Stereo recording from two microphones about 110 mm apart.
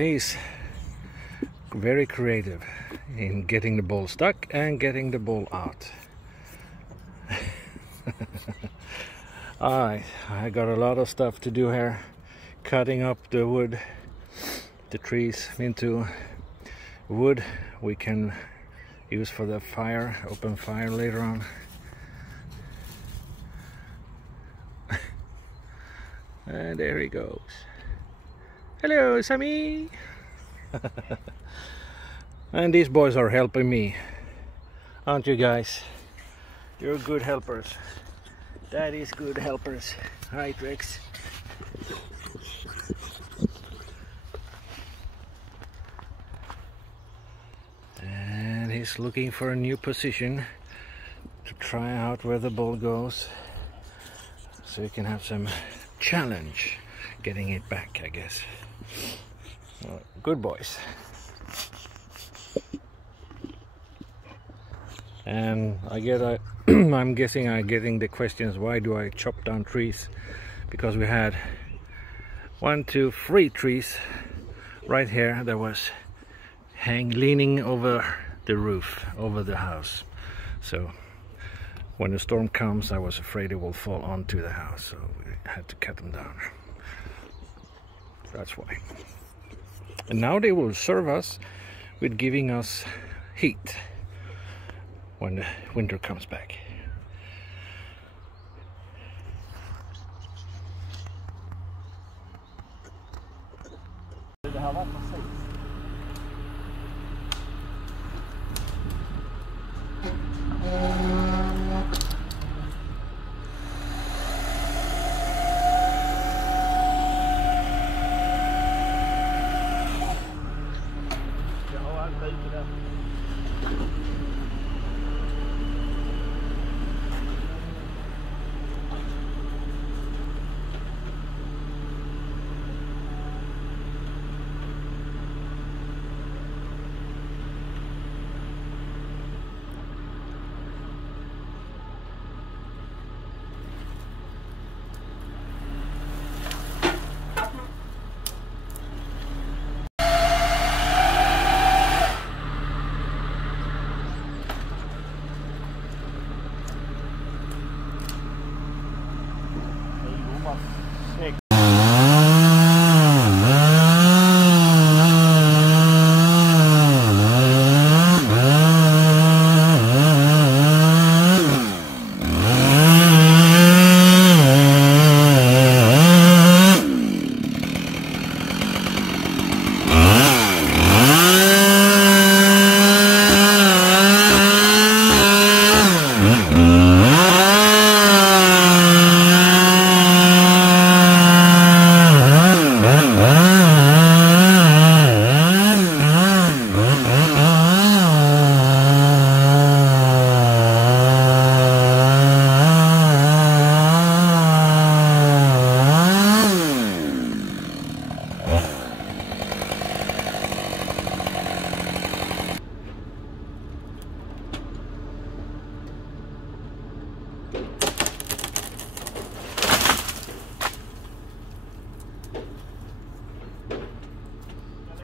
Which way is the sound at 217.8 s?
15° right (ahead or behind).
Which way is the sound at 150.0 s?
5° left (ahead or behind).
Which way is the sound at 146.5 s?
10° right (ahead or behind).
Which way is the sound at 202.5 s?
25° right (ahead or behind).